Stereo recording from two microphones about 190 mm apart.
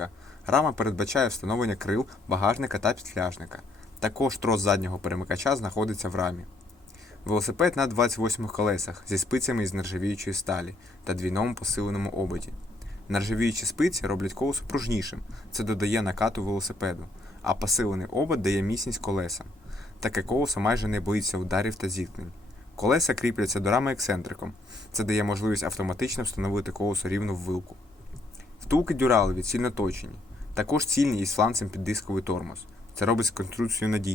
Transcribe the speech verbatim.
Рама передбачає встановлення крил, багажника та підфляжника. Також трос заднього перемикача знаходиться в рамі. Велосипед на двадцять восьми колесах зі спицями із нержавіючої сталі та двійному посиленому ободі. Нержавіючі спиці роблять колесо пружнішим, це додає накату велосипеду, а посилений обод дає міцність колесам. Таке колесо майже не боїться ударів та зіткнень. Колеса кріпляться до рами ексцентриком, це дає можливість автоматично встановити колесо рівно в вилку. Втулки дюралеві цільноточені, також цільні із фланцем під дисковий тормоз, це робить конструкцію надійною.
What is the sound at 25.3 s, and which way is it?
Speech, 15° right (ahead or behind).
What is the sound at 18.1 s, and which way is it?
Speech, 15° right (ahead or behind).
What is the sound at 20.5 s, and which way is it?
Speech, 20° right (ahead or behind).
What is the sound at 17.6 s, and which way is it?
Speech, centre (ahead or behind).